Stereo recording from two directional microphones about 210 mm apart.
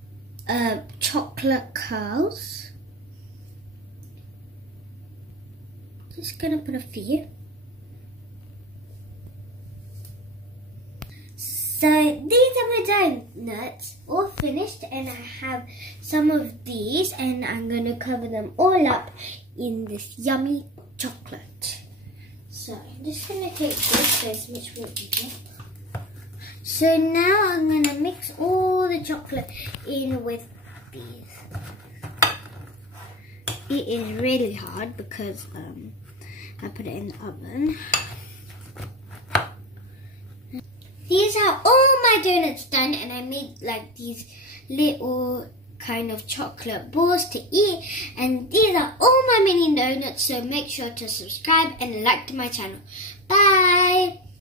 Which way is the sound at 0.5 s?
50° right (ahead or behind).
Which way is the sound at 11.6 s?
50° right (ahead or behind).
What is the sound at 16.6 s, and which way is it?
Speech, 50° right (ahead or behind).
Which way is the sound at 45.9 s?
40° left (ahead or behind).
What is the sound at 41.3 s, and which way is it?
A child's voice, 35° left (ahead or behind).